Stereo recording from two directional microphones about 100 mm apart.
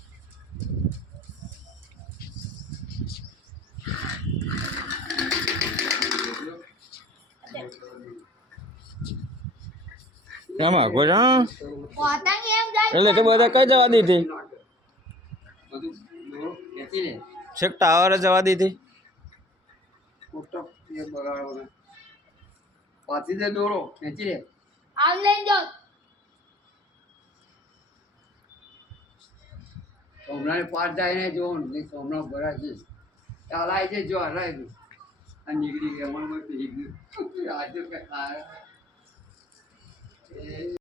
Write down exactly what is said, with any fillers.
Sama gua dah. Potong em dah. Ele tu બધા કઈ જવા દીધી? છેક ટાવર જવા દીધી. મોટો એ બગાડવાનો. પાછી દે દોરો ખેંચી લે. આવ લઈ જો. સોમનાને પાર જાય ને જો ને સોમના ભરા છે. ચાલાય છે જો હરાય છે. આ નીકળી ગયા મને કોઈ નીકળી. આજે કે ખાય.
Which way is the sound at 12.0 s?
15° right (ahead or behind).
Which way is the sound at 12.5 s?
15° right (ahead or behind).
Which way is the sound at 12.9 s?
60° right (ahead or behind).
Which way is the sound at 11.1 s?
45° right (ahead or behind).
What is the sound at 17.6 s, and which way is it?
Speech, 35° right (ahead or behind).